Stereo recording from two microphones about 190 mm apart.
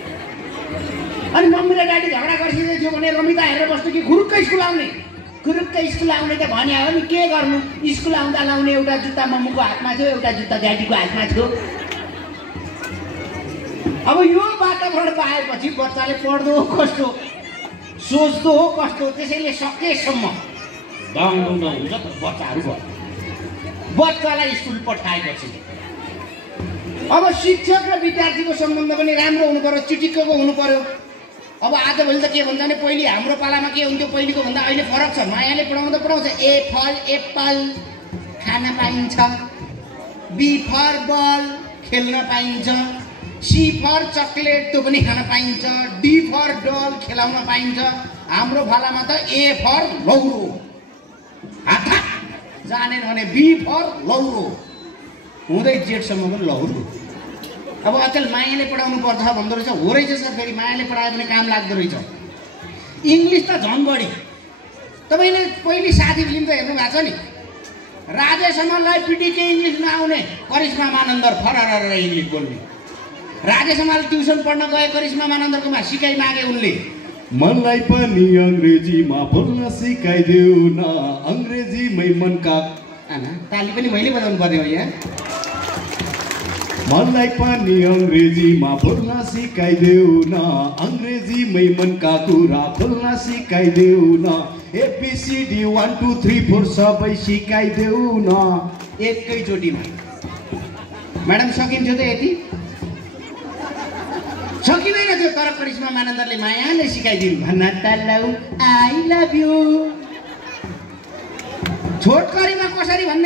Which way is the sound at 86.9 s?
50° left (ahead or behind).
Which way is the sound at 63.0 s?
55° left (ahead or behind).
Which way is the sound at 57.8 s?
55° left (ahead or behind).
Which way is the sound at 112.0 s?
55° left (ahead or behind).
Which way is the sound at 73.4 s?
55° left (ahead or behind).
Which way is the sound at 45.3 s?
55° left (ahead or behind).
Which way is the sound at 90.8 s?
50° left (ahead or behind).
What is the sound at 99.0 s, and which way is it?
A man's voice, 55° left (ahead or behind).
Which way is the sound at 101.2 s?
55° left (ahead or behind).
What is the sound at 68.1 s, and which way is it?
A man's voice, 55° left (ahead or behind).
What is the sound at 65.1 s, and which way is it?
A man's voice, 55° left (ahead or behind).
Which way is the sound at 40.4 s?
55° left (ahead or behind).